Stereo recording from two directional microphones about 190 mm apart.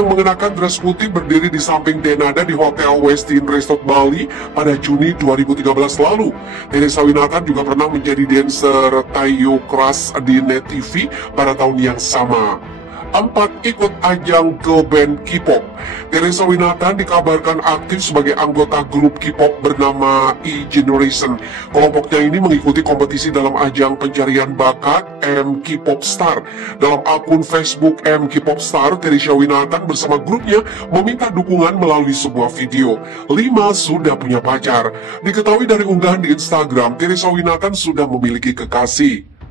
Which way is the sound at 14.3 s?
20° right (ahead or behind).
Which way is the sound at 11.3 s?
20° right (ahead or behind).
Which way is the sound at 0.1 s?
20° right (ahead or behind).